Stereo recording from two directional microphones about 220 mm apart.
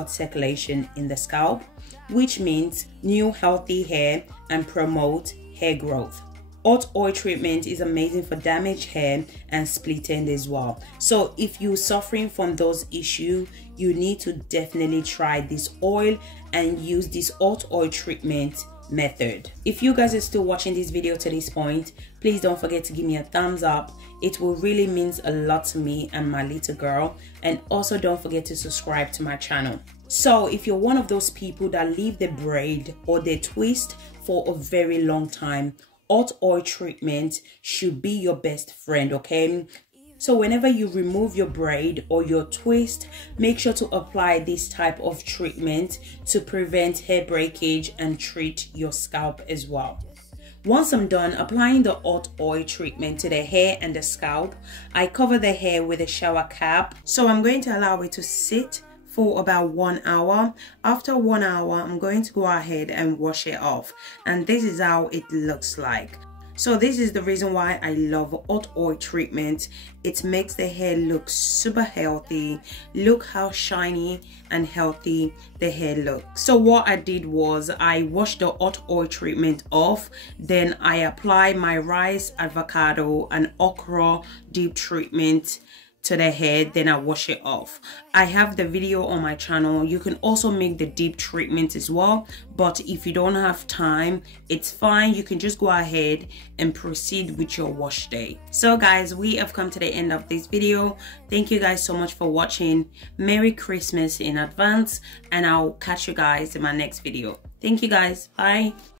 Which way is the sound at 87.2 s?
50° left (ahead or behind).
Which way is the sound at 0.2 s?
45° left (ahead or behind).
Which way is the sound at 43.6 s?
45° left (ahead or behind).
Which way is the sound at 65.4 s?
50° left (ahead or behind).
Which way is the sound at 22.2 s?
45° left (ahead or behind).